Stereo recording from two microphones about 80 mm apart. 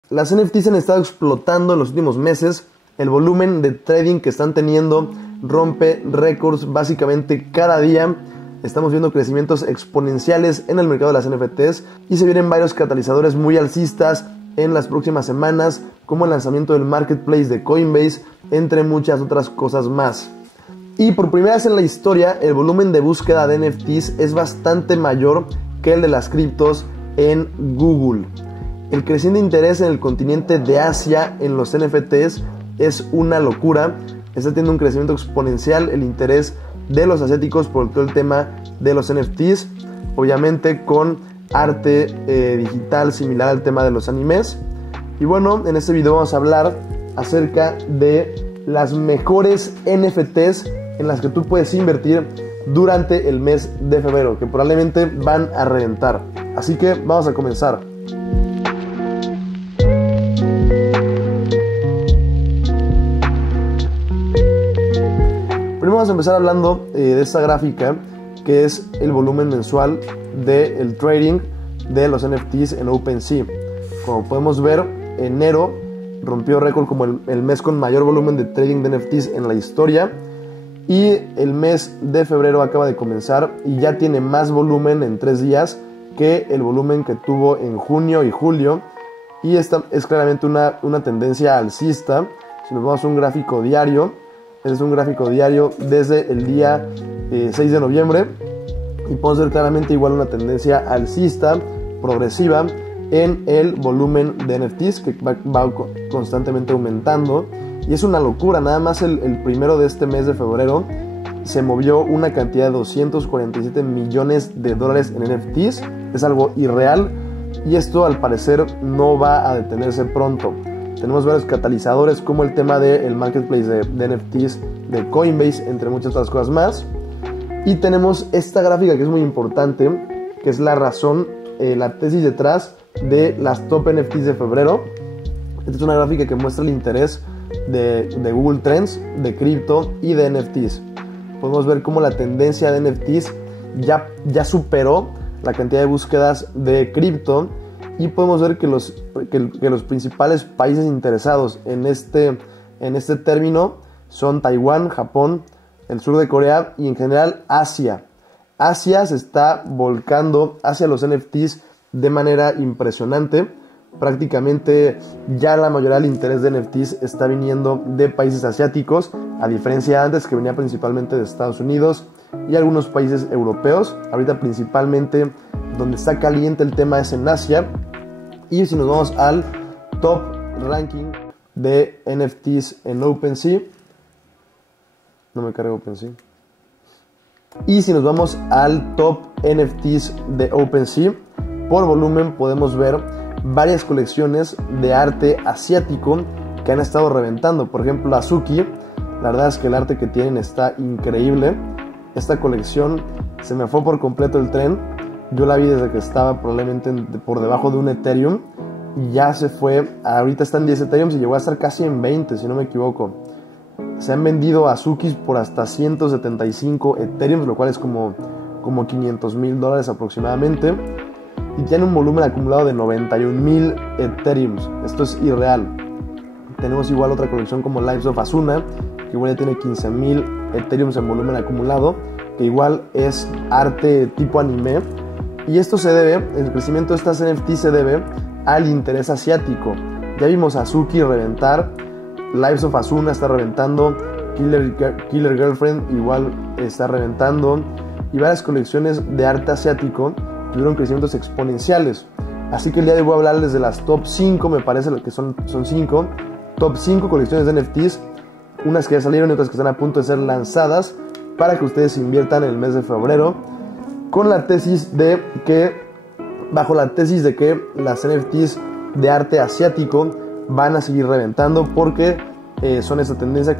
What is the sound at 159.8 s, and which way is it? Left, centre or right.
Speech, left.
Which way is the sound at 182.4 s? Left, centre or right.
Left.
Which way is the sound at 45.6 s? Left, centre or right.
Left.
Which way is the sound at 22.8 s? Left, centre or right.
Left.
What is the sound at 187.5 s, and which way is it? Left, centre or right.
Speech, left.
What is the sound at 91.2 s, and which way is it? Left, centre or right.
Speech, left.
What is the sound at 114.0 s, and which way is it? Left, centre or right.
Speech, left.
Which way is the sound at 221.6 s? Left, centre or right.
Left.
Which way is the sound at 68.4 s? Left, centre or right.
Left.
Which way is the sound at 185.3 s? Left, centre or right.
Left.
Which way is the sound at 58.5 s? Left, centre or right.
Centre.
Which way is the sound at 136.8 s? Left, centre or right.
Left.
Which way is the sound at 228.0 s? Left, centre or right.
Left.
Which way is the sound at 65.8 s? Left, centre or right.
Left.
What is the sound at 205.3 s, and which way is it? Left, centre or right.
Speech, left.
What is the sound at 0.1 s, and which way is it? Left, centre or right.
Speech, left.